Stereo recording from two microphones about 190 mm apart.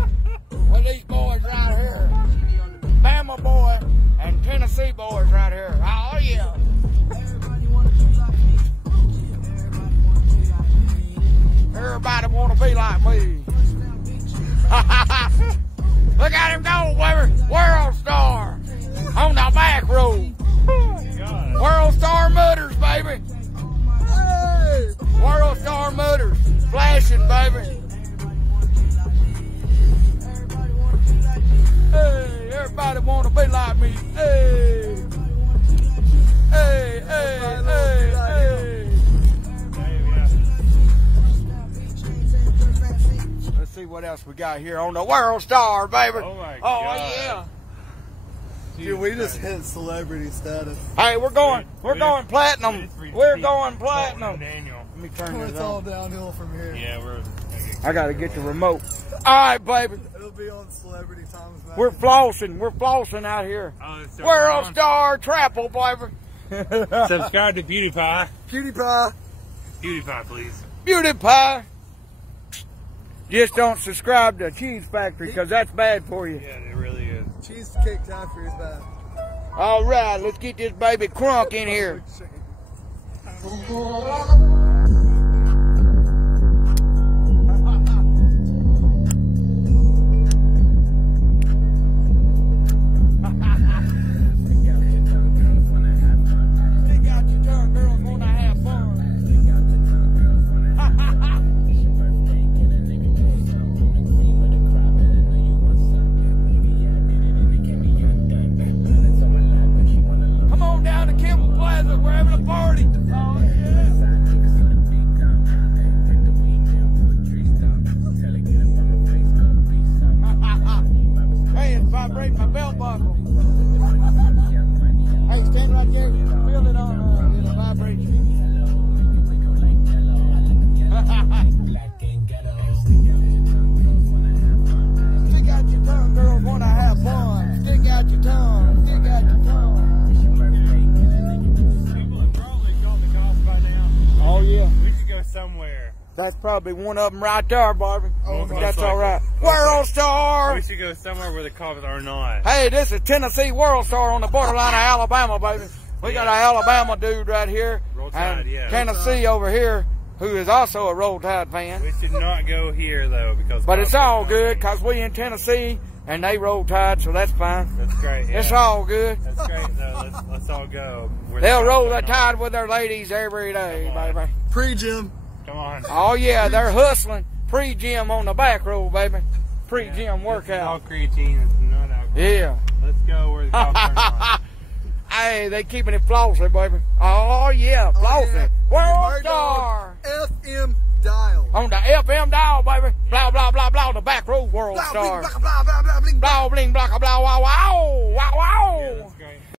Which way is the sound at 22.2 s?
Centre (ahead or behind).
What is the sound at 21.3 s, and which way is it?
Music, centre (ahead or behind).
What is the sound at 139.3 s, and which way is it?
Music, 10° right (ahead or behind).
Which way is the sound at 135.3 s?
20° left (ahead or behind).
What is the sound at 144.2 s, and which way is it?
Vehicle, 25° left (ahead or behind).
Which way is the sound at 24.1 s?
10° left (ahead or behind).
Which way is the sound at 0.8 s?
30° right (ahead or behind).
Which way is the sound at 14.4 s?
10° left (ahead or behind).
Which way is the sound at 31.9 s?
Centre (ahead or behind).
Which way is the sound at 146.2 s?
20° left (ahead or behind).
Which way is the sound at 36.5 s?
Centre (ahead or behind).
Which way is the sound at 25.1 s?
Centre (ahead or behind).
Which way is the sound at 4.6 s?
Centre (ahead or behind).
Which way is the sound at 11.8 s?
Centre (ahead or behind).